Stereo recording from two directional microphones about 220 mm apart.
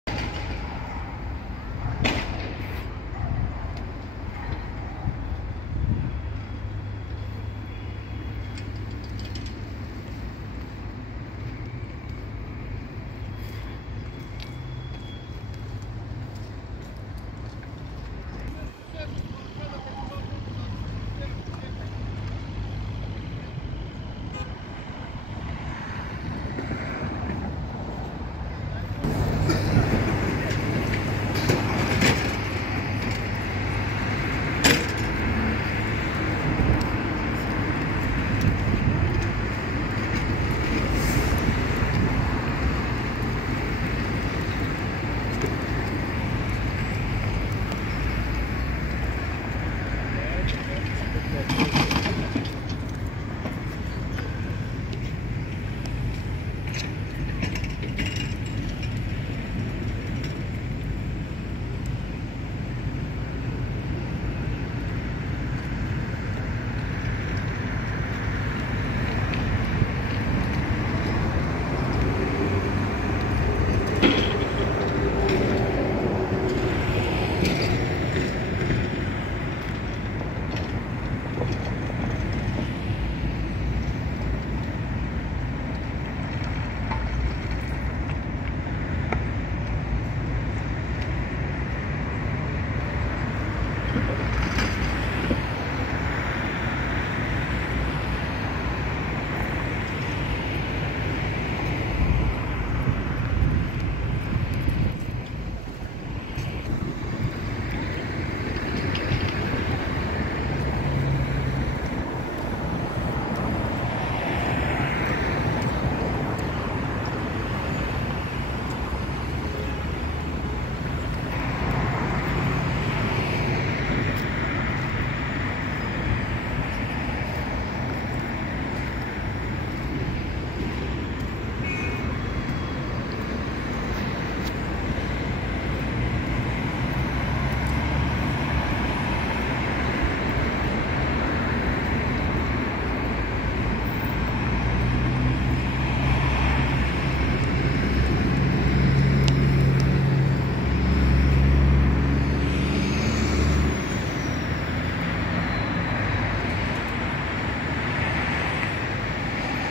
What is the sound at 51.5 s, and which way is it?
Vehicle, 35° right (ahead or behind).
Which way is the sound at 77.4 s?
50° right (ahead or behind).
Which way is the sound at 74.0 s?
50° right (ahead or behind).